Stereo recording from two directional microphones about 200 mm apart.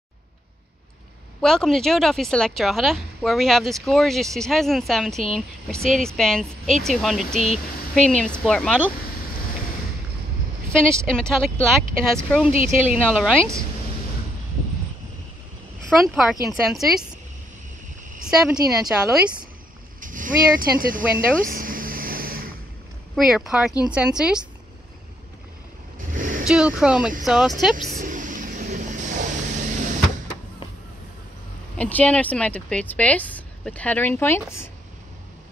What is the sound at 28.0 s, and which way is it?
Vehicle, 40° right (ahead or behind).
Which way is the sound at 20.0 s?
40° right (ahead or behind).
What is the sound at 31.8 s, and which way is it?
Speech, 5° left (ahead or behind).